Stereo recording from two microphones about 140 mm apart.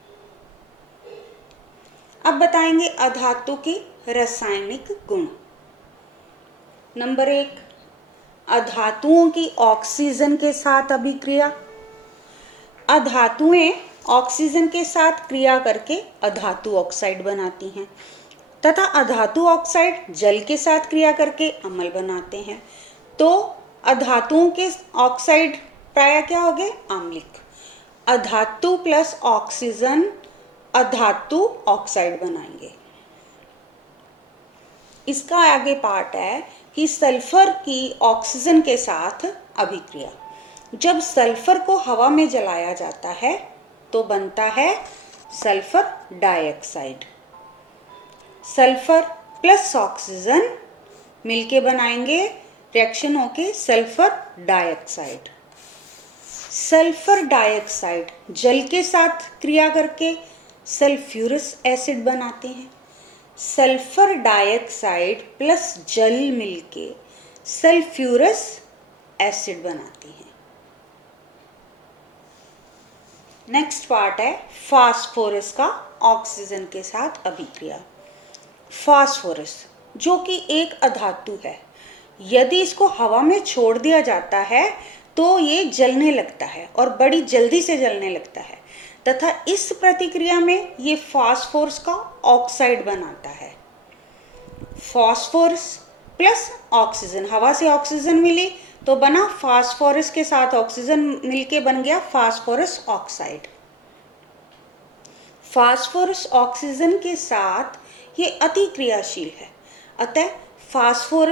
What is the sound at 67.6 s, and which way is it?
A woman's voice, 65° left (ahead or behind).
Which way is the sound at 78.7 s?
45° left (ahead or behind).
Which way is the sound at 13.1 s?
50° left (ahead or behind).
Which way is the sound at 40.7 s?
50° left (ahead or behind).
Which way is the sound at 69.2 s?
70° left (ahead or behind).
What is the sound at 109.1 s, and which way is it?
Speech, 75° left (ahead or behind).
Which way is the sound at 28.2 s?
50° left (ahead or behind).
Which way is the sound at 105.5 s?
40° left (ahead or behind).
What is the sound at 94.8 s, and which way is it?
A woman's voice, 60° left (ahead or behind).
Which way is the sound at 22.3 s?
60° left (ahead or behind).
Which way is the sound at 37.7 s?
75° left (ahead or behind).